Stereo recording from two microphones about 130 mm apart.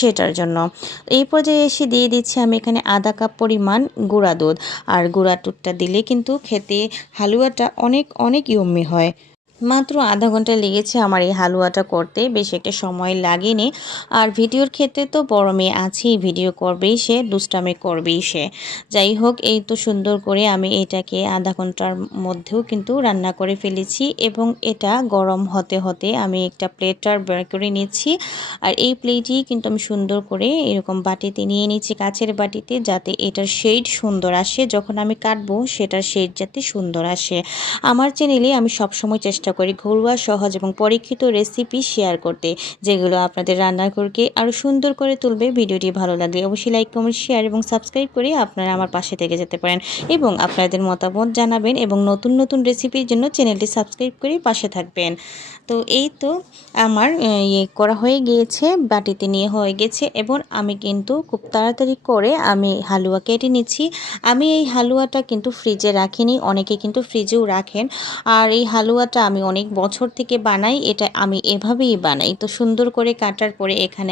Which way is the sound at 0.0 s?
30° left (ahead or behind).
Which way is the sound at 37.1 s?
45° left (ahead or behind).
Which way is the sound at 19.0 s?
40° left (ahead or behind).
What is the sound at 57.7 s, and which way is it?
A woman's voice, 30° left (ahead or behind).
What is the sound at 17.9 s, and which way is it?
Speech, 55° left (ahead or behind).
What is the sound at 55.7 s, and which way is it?
Speech, 55° left (ahead or behind).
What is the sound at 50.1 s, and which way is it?
Speech, 35° left (ahead or behind).